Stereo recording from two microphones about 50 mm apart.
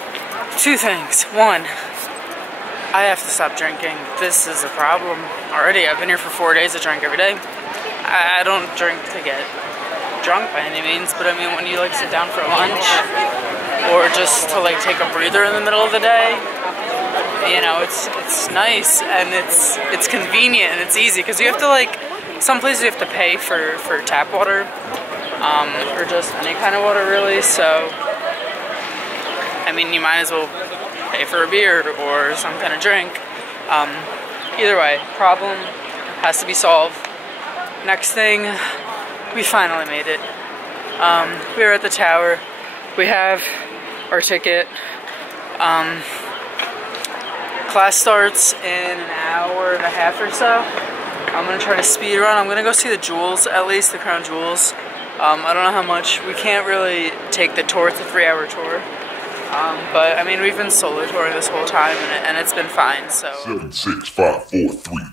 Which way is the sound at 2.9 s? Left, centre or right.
Centre.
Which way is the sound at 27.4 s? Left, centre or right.
Centre.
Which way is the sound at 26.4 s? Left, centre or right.
Left.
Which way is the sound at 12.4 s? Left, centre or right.
Left.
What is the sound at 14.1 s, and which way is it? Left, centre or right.
Speech, centre.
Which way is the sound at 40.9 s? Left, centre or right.
Left.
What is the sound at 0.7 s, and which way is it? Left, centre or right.
Speech, centre.